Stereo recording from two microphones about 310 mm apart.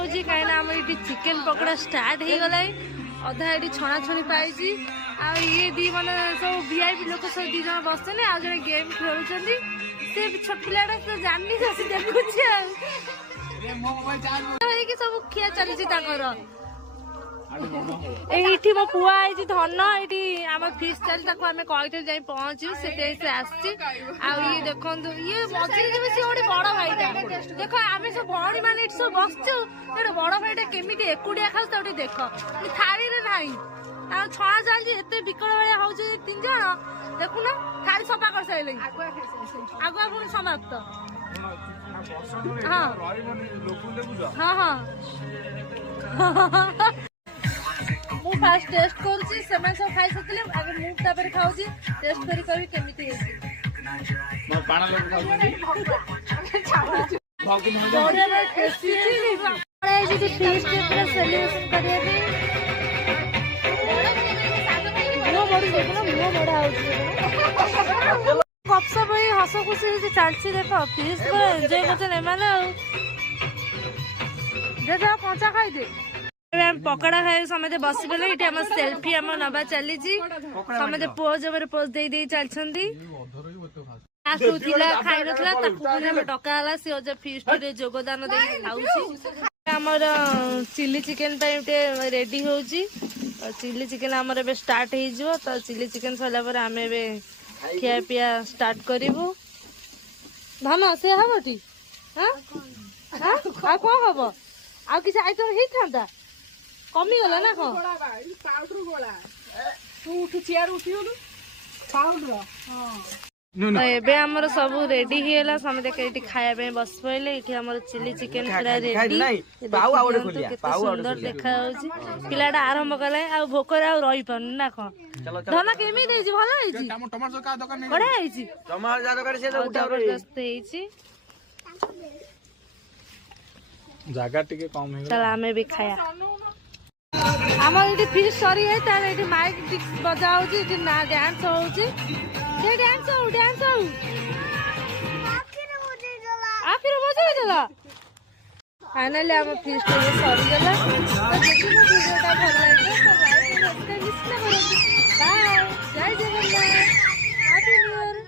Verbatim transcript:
कहीं ये chicken pakora start हो गला अधा ये छणाछुणी पाई ये दी मन सब वीआईपी लोक सब दी जन बसते आ जड़े गेम खेलुं से छोट पिलाटा तो जानी से देखुच सब खिया चली ये मो पुआ आई धन ये आम फिश चली आम कही जाए पहुँचू से आसी देखु ये मझे सी गोटे बड़ भाईटा देख आम सब भौणी मैंने सब बसचु बड़ भाईटा केमी एकुटिया खाऊ देख थाली ना छणा चलती एत विकल भाया हो तीन जन देखुन थाली सफा कर सारे आगुआ पुणी समाप्त हाँ हाँ हाँ मु फास्ट टेस्ट करूची समय सब खाई सतले आगे मु तापर खाऊची टेस्ट करी करी केमिति हेसी म पाना लोग खाउची बड़े बड़े टेस्टी छी बड़े जी फीस्ट पे सेलिब्रेशन करिए भी मो बड़ी देखो मो बड़ा होची गपसप होई हस खुशी जे चलची देखो फीस्ट पर एन्जॉय करते नै माने देखो कंचा खाई दे पकड़ा खाए समझे बस गले ये आम सेल्फी आम नवा चली समझे पोज पोज दे दे चलती खाई ना डका सी आज फीस्ट योगदान दे खाऊर चिली चिकेन रेडी हो चिली चिकेन आमर ए स्टार्ट हो तो चिली चिकेन सरला आम ए खिया पिया स्टार्ट करूँ धन से हम टी हाँ कौन हम आ किसी आइटम होता कमी गला ना कौन पाउडर गोला तू उठ चेयर उठी गलु पाउडर हां एबे हमर सब रेडी हेला समझे केटी खाया पे बस पइले इठी हमर चिली चिकेन पूरा रेडी पाउ आवडे खोलिया पाउ आवडे सुंदर देखा होची पिलाडा आरंभ कले आ भोकर आ रही पन ना कौन धना केमी देजी भलो हेची टमाटर का दुकान में बडा हेची टमाटर जा दुकान से उठा जबरदस्त हेची जागा टिके कम हे चल हमें भी खाया आम ये फिश सरी है ये माइक बजा हो डांस हो डांस हो डांस हो आखिर बजा फाइनाली आम फिश सरीगला भिडियोटा भल लगे जय जगन्नाथ।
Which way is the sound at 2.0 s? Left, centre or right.
Centre.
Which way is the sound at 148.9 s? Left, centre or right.
Centre.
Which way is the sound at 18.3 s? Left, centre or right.
Centre.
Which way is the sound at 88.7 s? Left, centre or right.
Centre.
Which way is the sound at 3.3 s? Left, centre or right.
Left.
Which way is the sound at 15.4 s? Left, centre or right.
Centre.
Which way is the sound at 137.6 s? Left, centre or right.
Centre.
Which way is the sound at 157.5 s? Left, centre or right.
Centre.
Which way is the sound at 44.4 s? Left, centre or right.
Centre.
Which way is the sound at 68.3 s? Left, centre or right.
Centre.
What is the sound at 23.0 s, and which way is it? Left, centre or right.
A woman's voice, centre.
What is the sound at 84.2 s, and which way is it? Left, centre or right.
Speech, centre.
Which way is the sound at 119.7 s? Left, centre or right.
Centre.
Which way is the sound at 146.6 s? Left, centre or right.
Centre.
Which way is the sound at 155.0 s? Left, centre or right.
Centre.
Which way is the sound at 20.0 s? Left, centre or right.
Left.